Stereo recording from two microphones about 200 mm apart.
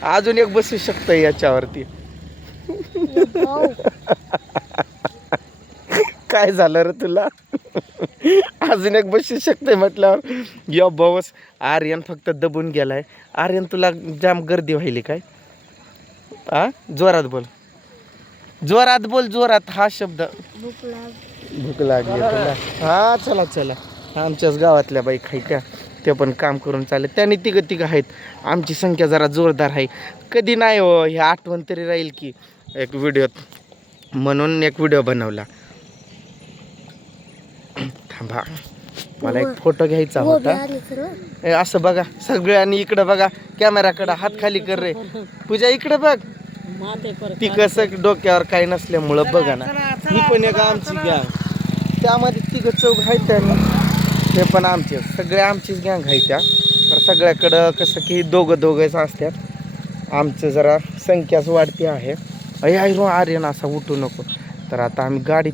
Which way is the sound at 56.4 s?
55° left (ahead or behind).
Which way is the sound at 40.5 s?
20° left (ahead or behind).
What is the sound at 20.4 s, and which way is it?
Speech, 40° right (ahead or behind).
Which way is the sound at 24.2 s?
25° right (ahead or behind).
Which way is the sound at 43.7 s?
Centre (ahead or behind).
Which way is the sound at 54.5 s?
15° right (ahead or behind).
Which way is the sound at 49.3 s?
40° right (ahead or behind).